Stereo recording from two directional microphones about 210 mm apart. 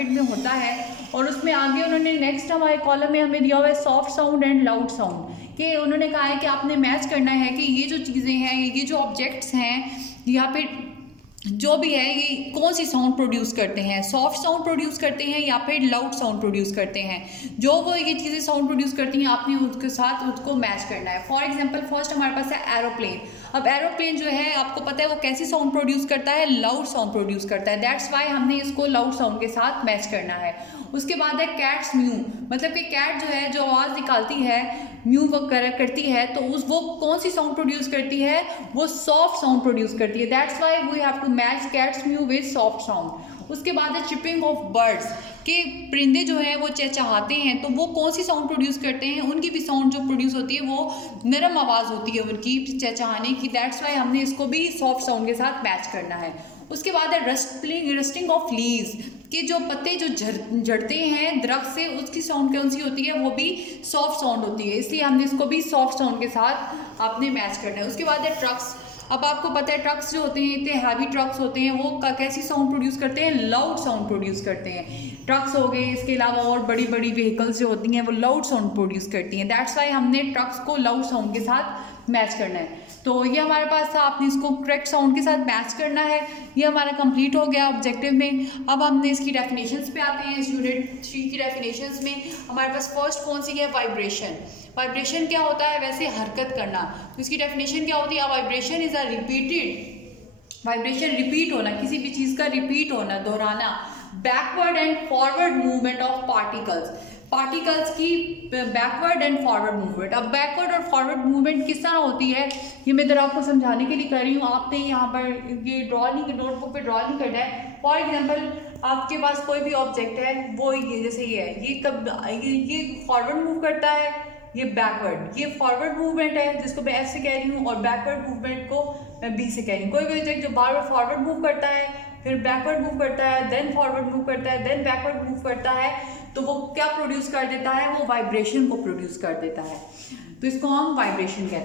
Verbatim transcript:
में होता है। और उसमें आगे उन्होंने नेक्स्ट हमारे कॉलम में हमें दिया हुआ है soft sound and loud sound, कि उन्होंने कहा है कि आपने मैच करना है कि ये जो चीज़ें हैं, ये जो ऑब्जेक्ट्स हैं, यहाँ पे जो भी है ये कौन सी साउंड प्रोड्यूस करते हैं, सॉफ्ट साउंड प्रोड्यूस करते हैं या फिर लाउड साउंड प्रोड्यूस करते हैं। जो वो ये चीज़ें साउंड प्रोड्यूस करती हैं आपने उसके साथ उसको मैच करना है। फॉर एग्जांपल फर्स्ट हमारे पास है एरोप्लेन। अब एरोप्लेन जो है आपको पता है वो कैसी साउंड प्रोड्यूस करता है, लाउड साउंड प्रोड्यूस करता है, दैट्स वाई हमने इसको लाउड साउंड के साथ मैच करना है। उसके बाद है कैट्स म्यू, मतलब कि कैट जो है जो आवाज़ निकालती है, म्यू वगैरह करती है, तो उस वो कौन सी साउंड प्रोड्यूस करती है, वो सॉफ्ट साउंड प्रोड्यूस करती है, that's why we have to match cats mu with soft sound. उसके बाद है चिपिंग ऑफ बर्ड्स, कि परिंदे जो हैं वो चहचहाते हैं, तो वो कौन सी साउंड प्रोड्यूस करते हैं, उनकी भी साउंड जो प्रोड्यूस होती है वो नरम आवाज़ होती है उनकी चहचहाने की, दैट्स वाई हमने इसको भी सॉफ्ट साउंड के साथ मैच करना है। उसके बाद है रस्टलिंग रस्टिंग ऑफ लीव्स, कि जो पत्ते जो झड़ते हैं दरख्त से उसकी साउंड कौन सी होती है, वो भी सॉफ्ट साउंड होती है, इसलिए हमने इसको भी सॉफ्ट साउंड के साथ आपने मैच करना है। उसके बाद है ट्रक्स। अब आपको पता है ट्रक्स जो होते हैं इतने हैवी ट्रक्स होते हैं, वो कैसी साउंड प्रोड्यूस करते हैं, लाउड साउंड प्रोड्यूस करते हैं। ट्रक्स हो गए, इसके अलावा और बड़ी बड़ी व्हीकल्स जो होती हैं वो लाउड साउंड प्रोड्यूस करती हैं, दैट्स वाई हमने ट्रक्स को लाउड साउंड के साथ मैच करना है। तो ये हमारे पास था, आपने इसको करेक्ट साउंड के साथ मैच करना है। ये हमारा कंप्लीट हो गया ऑब्जेक्टिव में। अब हमने इसकी डेफिनेशंस पे आते हैं। यूनिट थ्री की डेफिनेशंस में हमारे पास फर्स्ट कौन सी है, वाइब्रेशन। वाइब्रेशन क्या होता है, वैसे हरकत करना, तो इसकी डेफिनेशन क्या होती है, vibration is a repeated, vibration repeat होना, किसी भी चीज़ का रिपीट होना, दोहराना, backward and forward movement of particles, particles की बैकवर्ड एंड फॉरवर्ड मूवमेंट। अब बैकवर्ड और फॉरवर्ड मूवमेंट किस तरह होती है, ये मैं इधर आपको समझाने के लिए कर रही हूँ। आपने यहाँ पर ये ड्रॉ नहीं, नोटबुक पे ड्रॉ नहीं करना है। फॉर एग्जांपल आपके पास कोई भी ऑब्जेक्ट है, वो ये जैसे ये है, ये कब ये, ये फॉरवर्ड मूव करता है, ये बैकवर्ड, ये फॉरवर्ड मूवमेंट है जिसको मैं एफ से कह रही हूँ, और बैकवर्ड मूवमेंट को मैं बी से कह रही हूँ। कोई भी ऑब्जेक्ट जो बार बार फॉरवर्ड मूव करता है, फिर बैकवर्ड मूव करता है, देन फॉरवर्ड मूव करता है, देन बैकवर्ड मूव करता है, तो वो क्या प्रोड्यूस कर देता है, वो वाइब्रेशन को प्रोड्यूस कर देता है, तो इसको हम वाइब्रेशन कहते हैं।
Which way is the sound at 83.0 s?
60° left (ahead or behind).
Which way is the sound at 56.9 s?
50° left (ahead or behind).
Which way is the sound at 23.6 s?
50° left (ahead or behind).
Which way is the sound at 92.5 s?
45° left (ahead or behind).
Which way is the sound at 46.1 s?
45° left (ahead or behind).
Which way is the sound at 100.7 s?
50° left (ahead or behind).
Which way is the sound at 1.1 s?
60° left (ahead or behind).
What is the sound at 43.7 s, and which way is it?
A woman's voice, 55° left (ahead or behind).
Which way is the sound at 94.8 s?
40° left (ahead or behind).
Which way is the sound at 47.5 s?
50° left (ahead or behind).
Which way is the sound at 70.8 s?
50° left (ahead or behind).